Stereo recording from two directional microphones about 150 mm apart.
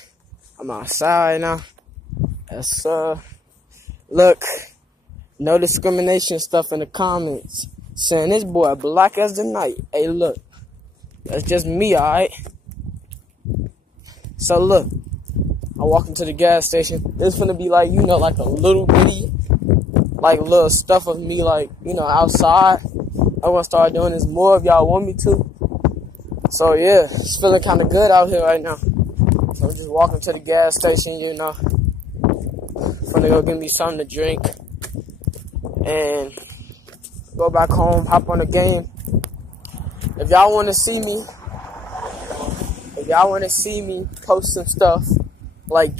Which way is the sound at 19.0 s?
30° right (ahead or behind).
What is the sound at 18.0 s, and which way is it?
Speech, 40° right (ahead or behind).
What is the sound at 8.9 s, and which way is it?
Speech, 15° right (ahead or behind).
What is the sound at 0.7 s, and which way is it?
Speech, 20° right (ahead or behind).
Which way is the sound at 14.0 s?
25° right (ahead or behind).